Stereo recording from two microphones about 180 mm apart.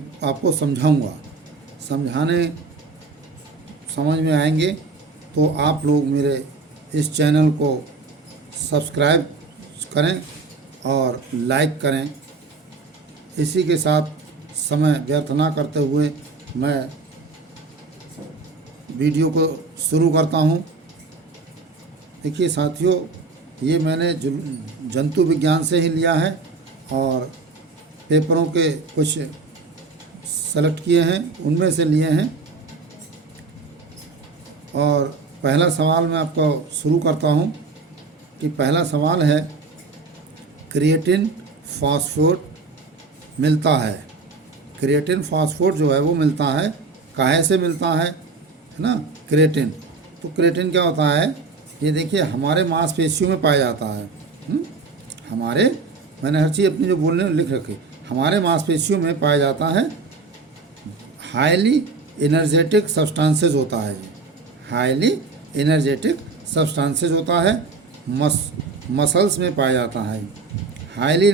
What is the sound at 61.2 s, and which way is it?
Speech, 75° right (ahead or behind).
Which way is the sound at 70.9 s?
75° right (ahead or behind).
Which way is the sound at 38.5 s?
75° right (ahead or behind).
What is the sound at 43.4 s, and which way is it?
Speech, 70° right (ahead or behind).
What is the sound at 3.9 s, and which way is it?
Speech, 75° right (ahead or behind).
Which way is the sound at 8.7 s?
75° right (ahead or behind).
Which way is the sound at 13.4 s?
70° right (ahead or behind).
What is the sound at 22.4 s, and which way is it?
Speech, 75° right (ahead or behind).